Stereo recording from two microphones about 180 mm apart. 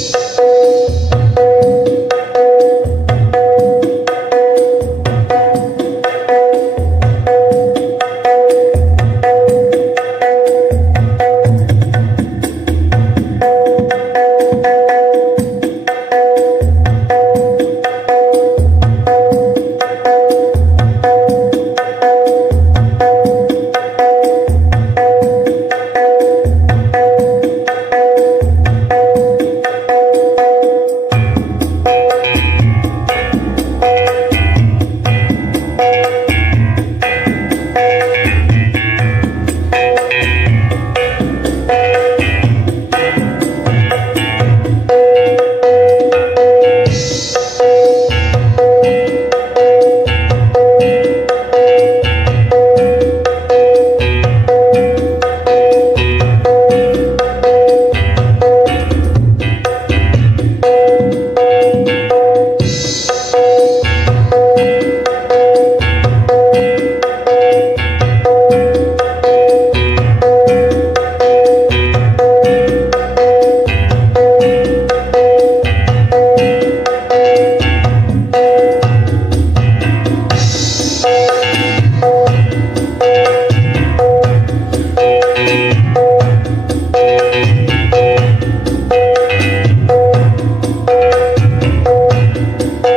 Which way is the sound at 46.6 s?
Centre (ahead or behind).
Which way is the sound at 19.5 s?
15° right (ahead or behind).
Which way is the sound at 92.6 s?
Centre (ahead or behind).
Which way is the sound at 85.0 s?
Centre (ahead or behind).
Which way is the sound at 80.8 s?
Centre (ahead or behind).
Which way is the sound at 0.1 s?
Centre (ahead or behind).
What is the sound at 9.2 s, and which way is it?
Music, centre (ahead or behind).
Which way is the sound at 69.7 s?
Centre (ahead or behind).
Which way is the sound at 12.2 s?
20° right (ahead or behind).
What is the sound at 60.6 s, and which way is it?
Music, centre (ahead or behind).